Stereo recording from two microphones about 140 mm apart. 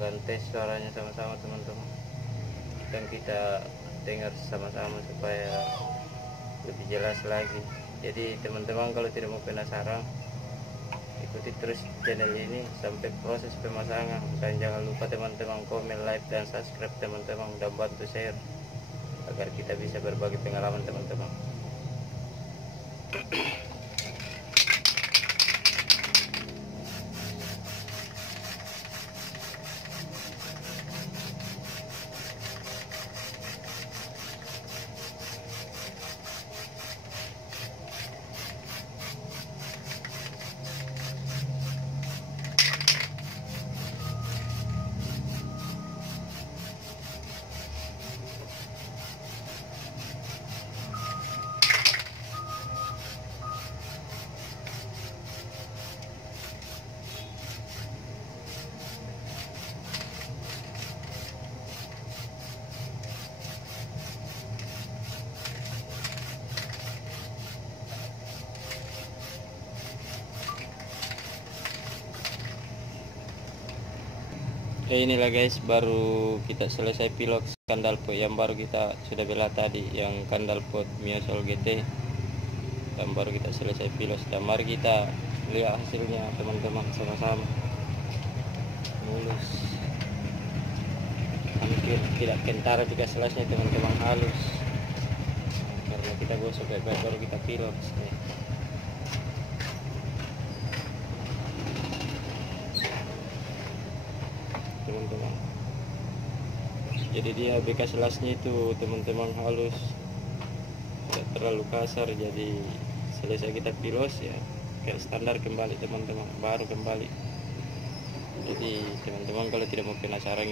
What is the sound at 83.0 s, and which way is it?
Speech, 45° right (ahead or behind).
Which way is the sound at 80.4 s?
45° right (ahead or behind).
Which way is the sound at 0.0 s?
20° right (ahead or behind).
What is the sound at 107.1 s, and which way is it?
Speech, 45° right (ahead or behind).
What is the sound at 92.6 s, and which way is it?
Speech, 50° right (ahead or behind).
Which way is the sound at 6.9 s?
20° right (ahead or behind).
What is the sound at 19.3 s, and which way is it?
Speech, 20° right (ahead or behind).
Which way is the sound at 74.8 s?
40° right (ahead or behind).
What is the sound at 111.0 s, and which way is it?
Speech, 50° right (ahead or behind).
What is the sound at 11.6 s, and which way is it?
Speech, 15° right (ahead or behind).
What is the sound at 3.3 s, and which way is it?
Speech, 20° right (ahead or behind).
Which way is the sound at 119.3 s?
50° right (ahead or behind).